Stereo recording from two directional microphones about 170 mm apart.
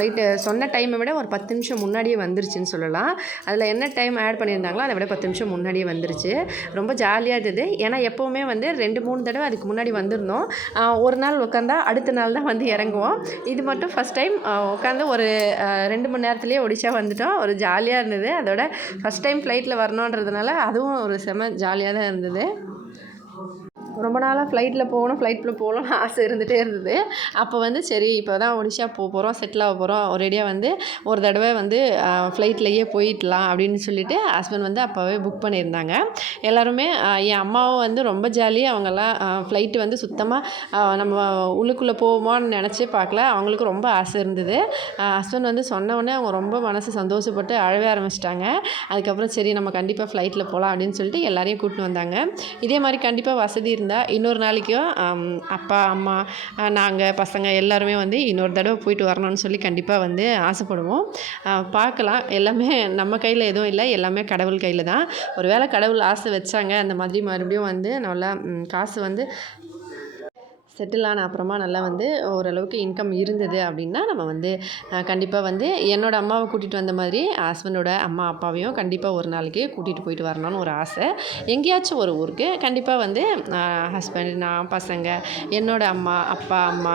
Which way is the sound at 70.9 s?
35° right (ahead or behind).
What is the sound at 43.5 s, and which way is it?
A woman's voice, 30° right (ahead or behind).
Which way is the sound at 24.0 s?
20° right (ahead or behind).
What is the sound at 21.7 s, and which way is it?
A woman's voice, 25° right (ahead or behind).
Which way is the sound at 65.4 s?
35° right (ahead or behind).